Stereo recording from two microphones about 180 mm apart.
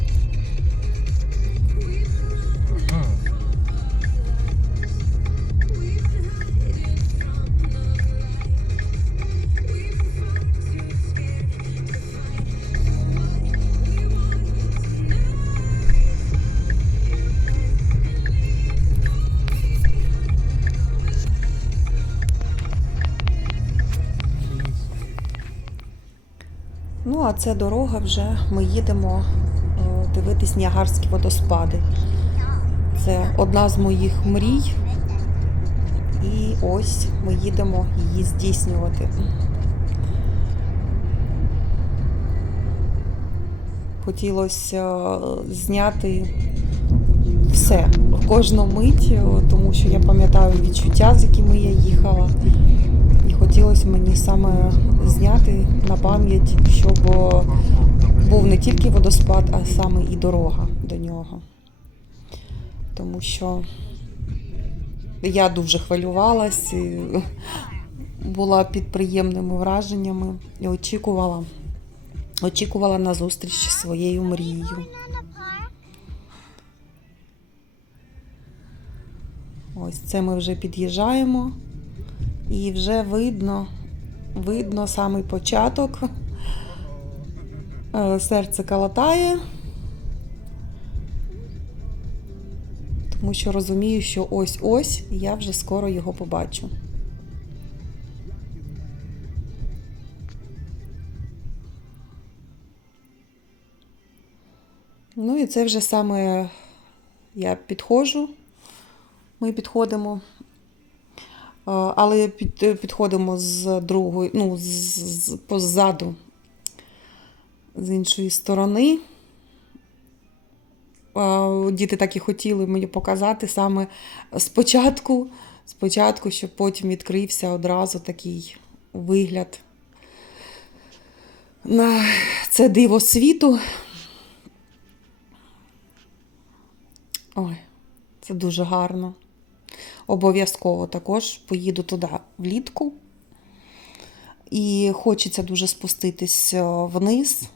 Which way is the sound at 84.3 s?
35° left (ahead or behind).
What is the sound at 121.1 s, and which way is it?
Speech, 45° left (ahead or behind).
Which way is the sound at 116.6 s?
45° left (ahead or behind).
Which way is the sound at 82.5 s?
35° left (ahead or behind).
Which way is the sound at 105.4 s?
45° left (ahead or behind).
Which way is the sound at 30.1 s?
35° left (ahead or behind).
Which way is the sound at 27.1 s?
35° left (ahead or behind).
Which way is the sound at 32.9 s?
50° left (ahead or behind).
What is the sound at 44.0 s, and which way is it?
Speech, 35° left (ahead or behind).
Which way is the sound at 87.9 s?
40° left (ahead or behind).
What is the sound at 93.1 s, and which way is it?
Speech, 40° left (ahead or behind).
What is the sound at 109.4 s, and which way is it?
Speech, 30° left (ahead or behind).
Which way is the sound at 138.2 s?
50° left (ahead or behind).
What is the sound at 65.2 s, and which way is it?
A woman's voice, 45° left (ahead or behind).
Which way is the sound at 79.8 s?
40° left (ahead or behind).